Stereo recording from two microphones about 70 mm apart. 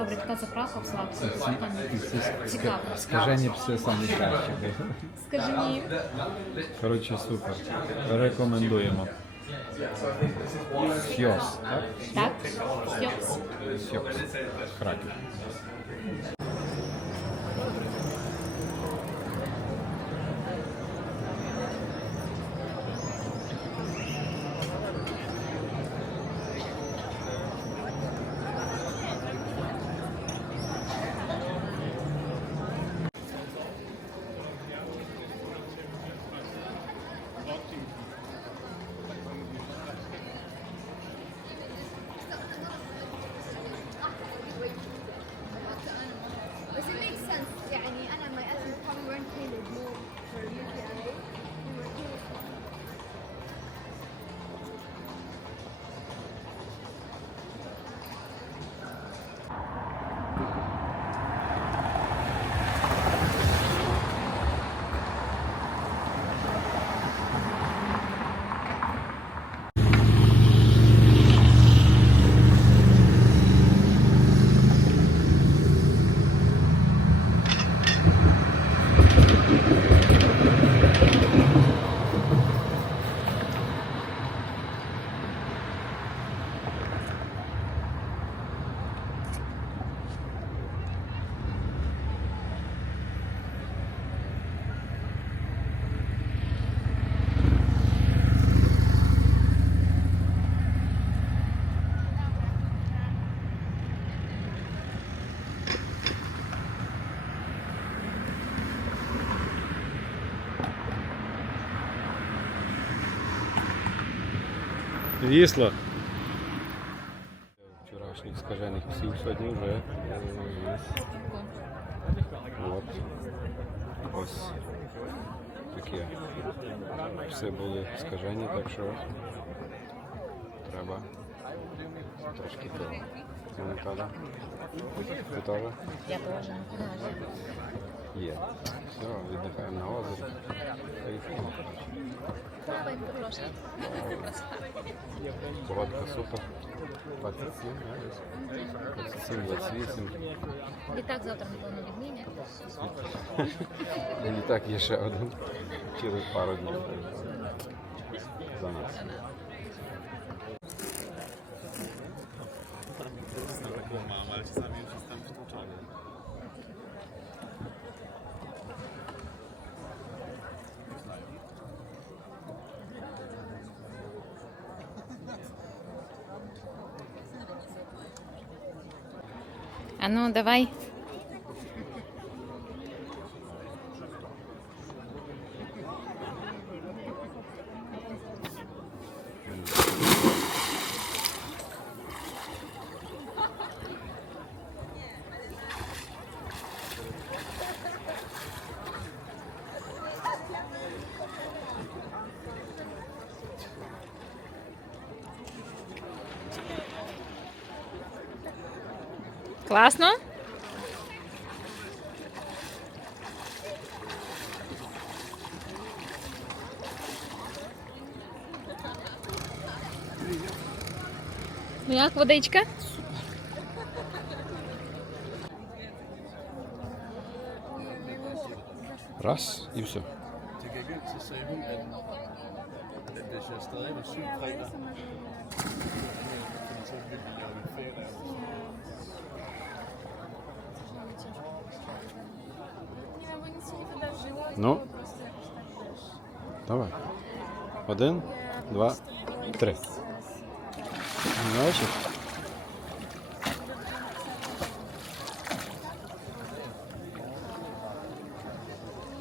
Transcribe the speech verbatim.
Добре, така заправка в сладку. Цікаво. Скажені все самі краще. Скажені. Коротше, супер. Рекомендуємо. Сьос, так? Так, сьос. Сьос. Краків. Вісла. Вчорашніх скажених псів сьогодні вже є. От. Ось таке. Все були скажені, так що треба трошки того. Наталя? Готова? Я теж. Є. Все, віддихаємо на озері. Погодка супер. двадцять сім, двадцять сім, двадцять вісім. Літак завтра, напевно, відмінять. Літак є ще один. Через пару днів. За нас. Mama, ale czasami już jestem wtłoczony. A no, dawaj. Класно? Як водичка? Раз і все. Ну, давай. Один, два, три. Бачиш?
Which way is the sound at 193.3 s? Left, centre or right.
Left.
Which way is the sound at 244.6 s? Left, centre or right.
Centre.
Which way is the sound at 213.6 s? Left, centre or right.
Centre.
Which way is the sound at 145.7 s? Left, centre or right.
Centre.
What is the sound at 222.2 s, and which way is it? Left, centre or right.
Speech, centre.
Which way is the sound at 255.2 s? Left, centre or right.
Centre.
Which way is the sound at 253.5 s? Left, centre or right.
Centre.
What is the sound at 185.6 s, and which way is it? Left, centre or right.
Chatter, left.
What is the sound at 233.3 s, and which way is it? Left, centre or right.
Speech, right.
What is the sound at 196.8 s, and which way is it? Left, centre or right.
Boat, centre.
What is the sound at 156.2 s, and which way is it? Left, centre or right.
Speech, centre.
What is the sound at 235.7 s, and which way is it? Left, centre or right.
Vehicle, right.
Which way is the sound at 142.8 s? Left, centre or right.
Centre.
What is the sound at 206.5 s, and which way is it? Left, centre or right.
Run, centre.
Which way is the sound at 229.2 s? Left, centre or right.
Centre.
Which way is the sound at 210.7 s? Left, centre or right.
Centre.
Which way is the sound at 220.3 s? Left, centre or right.
Centre.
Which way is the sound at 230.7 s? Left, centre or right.
Right.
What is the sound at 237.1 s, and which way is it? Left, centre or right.
Chatter, right.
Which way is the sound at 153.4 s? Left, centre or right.
Centre.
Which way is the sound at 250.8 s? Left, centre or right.
Centre.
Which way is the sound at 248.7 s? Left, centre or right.
Centre.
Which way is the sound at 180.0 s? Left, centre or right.
Centre.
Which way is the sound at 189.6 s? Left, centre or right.
Centre.